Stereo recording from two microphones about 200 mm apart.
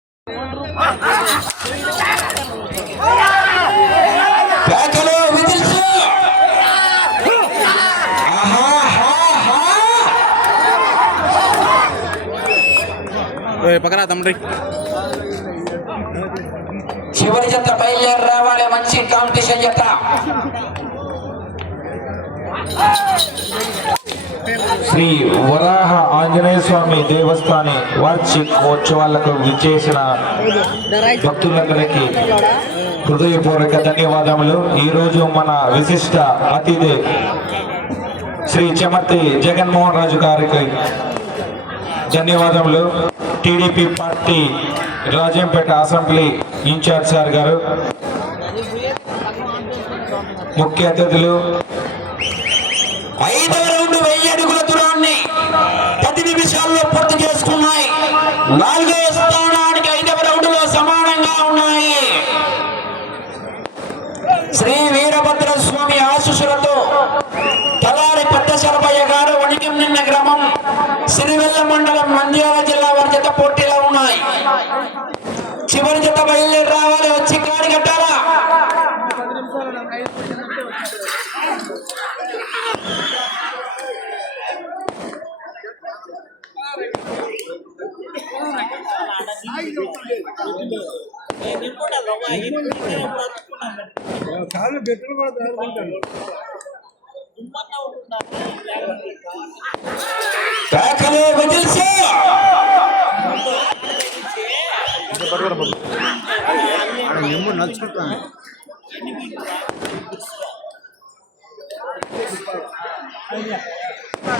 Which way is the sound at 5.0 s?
10° left (ahead or behind).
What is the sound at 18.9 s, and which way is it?
Music, 25° left (ahead or behind).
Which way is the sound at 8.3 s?
55° left (ahead or behind).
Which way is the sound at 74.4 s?
20° left (ahead or behind).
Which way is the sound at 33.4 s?
20° left (ahead or behind).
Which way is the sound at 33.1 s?
40° left (ahead or behind).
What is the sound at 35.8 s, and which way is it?
A man's voice, 35° left (ahead or behind).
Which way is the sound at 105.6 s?
5° left (ahead or behind).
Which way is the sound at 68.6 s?
40° left (ahead or behind).